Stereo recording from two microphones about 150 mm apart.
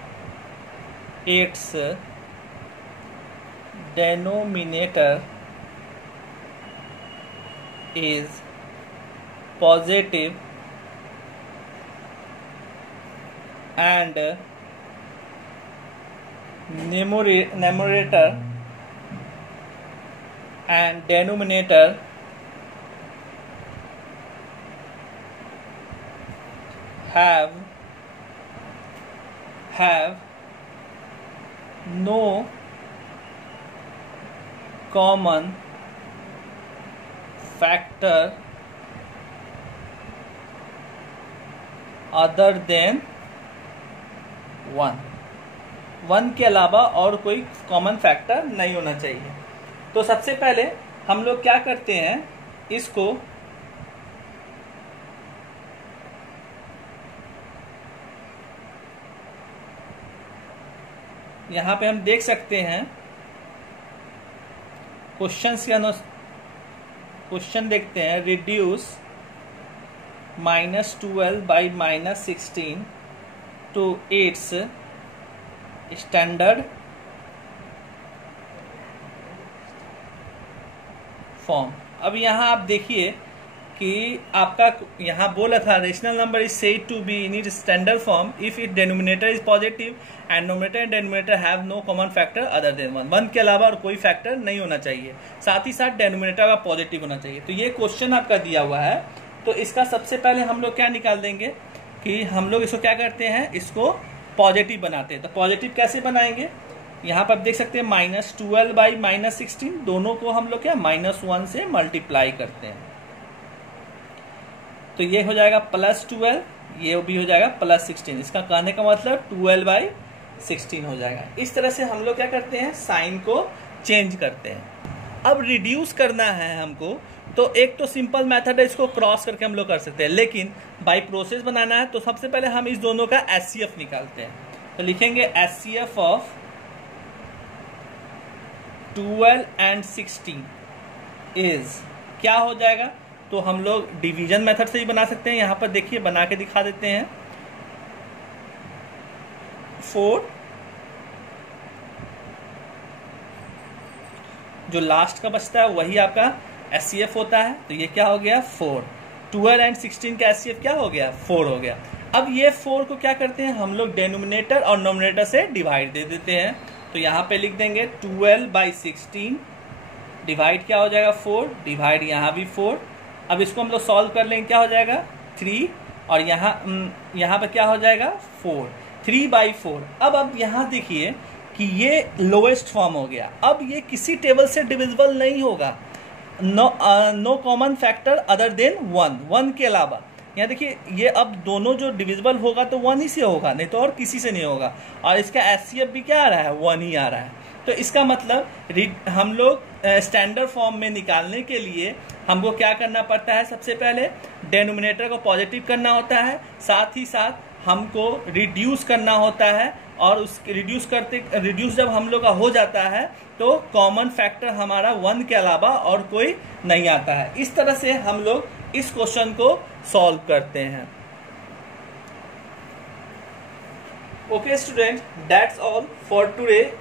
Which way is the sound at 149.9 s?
50° right (ahead or behind).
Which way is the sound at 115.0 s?
40° right (ahead or behind).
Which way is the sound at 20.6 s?
35° right (ahead or behind).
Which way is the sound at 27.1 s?
35° right (ahead or behind).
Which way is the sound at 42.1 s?
40° right (ahead or behind).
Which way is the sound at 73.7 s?
40° right (ahead or behind).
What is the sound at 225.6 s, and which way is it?
Speech, 60° right (ahead or behind).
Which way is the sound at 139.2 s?
40° right (ahead or behind).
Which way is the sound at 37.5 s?
35° right (ahead or behind).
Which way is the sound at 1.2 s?
35° right (ahead or behind).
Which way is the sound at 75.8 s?
35° right (ahead or behind).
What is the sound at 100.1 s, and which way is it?
Speech, 35° right (ahead or behind).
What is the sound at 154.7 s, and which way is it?
A man's voice, 45° right (ahead or behind).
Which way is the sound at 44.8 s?
30° right (ahead or behind).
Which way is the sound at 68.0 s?
40° right (ahead or behind).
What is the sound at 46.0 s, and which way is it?
A man's voice, 35° right (ahead or behind).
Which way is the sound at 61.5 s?
45° right (ahead or behind).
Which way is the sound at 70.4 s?
35° right (ahead or behind).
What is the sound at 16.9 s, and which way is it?
Speech, 30° right (ahead or behind).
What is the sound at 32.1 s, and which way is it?
Speech, 30° right (ahead or behind).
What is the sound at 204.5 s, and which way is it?
Speech, 55° right (ahead or behind).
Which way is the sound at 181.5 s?
45° right (ahead or behind).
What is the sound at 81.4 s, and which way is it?
Speech, 35° right (ahead or behind).